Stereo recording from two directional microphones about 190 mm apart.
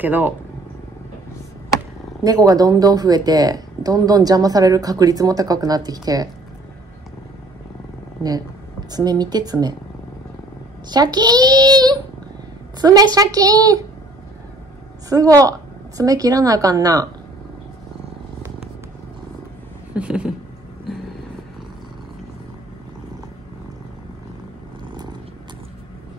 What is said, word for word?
けど、猫がどんどん増えて、どんどん邪魔される確率も高くなってきて、ね、爪見て、爪。シャキーン爪シャキーンすごい爪切らなあかんな。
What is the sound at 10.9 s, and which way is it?
Speech, 20° right (ahead or behind).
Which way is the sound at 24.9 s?
20° right (ahead or behind).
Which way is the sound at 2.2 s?
20° right (ahead or behind).